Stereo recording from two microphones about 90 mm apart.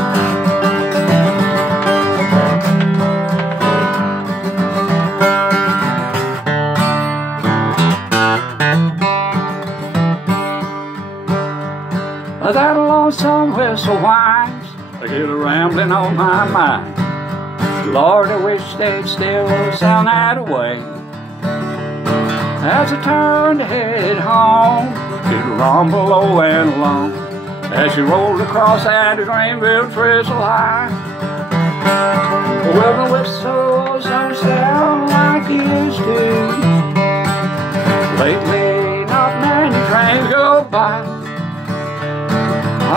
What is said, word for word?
That lonesome whistle whines, I get a rambling on my mind. Lord, I wish they'd still sound that way. As I turn to head home, get a rumble low and long as you roll across that Greenville trestle high. Well, the whistles don't sound like they used to. Lately, not many trains go by.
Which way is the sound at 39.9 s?
75° left (ahead or behind).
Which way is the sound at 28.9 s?
65° left (ahead or behind).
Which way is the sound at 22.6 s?
90° left.